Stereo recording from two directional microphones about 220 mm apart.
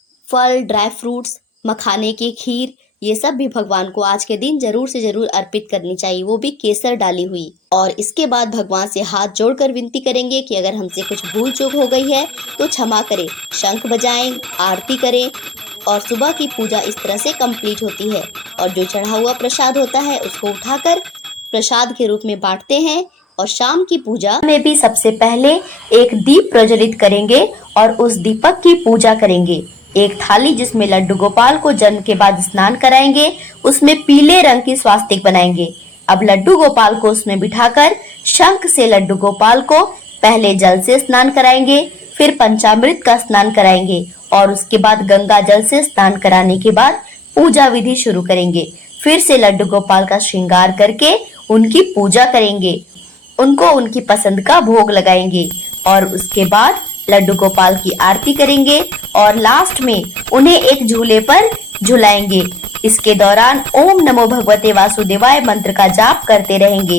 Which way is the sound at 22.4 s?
30° left (ahead or behind).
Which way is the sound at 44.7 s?
10° left (ahead or behind).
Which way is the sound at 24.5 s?
10° left (ahead or behind).